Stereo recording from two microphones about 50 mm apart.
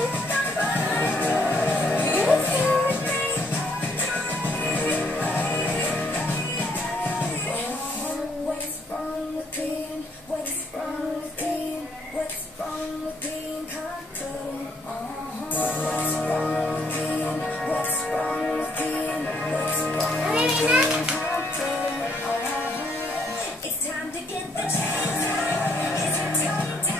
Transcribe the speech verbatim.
It's time to get the change.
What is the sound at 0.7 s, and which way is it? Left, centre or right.
Music, left.